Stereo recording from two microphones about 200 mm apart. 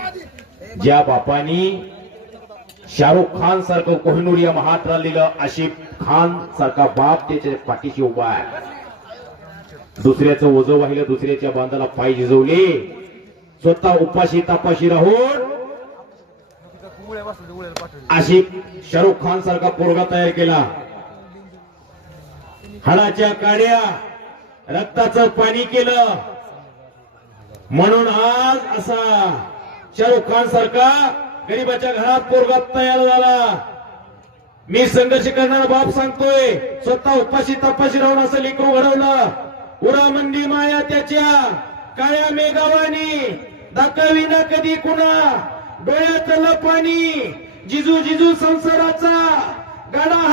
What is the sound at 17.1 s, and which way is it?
Speech, 15° left (ahead or behind).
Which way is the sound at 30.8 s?
55° right (ahead or behind).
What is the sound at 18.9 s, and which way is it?
A man's voice, 55° right (ahead or behind).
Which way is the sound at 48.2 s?
60° right (ahead or behind).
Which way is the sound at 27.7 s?
55° right (ahead or behind).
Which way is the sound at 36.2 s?
55° right (ahead or behind).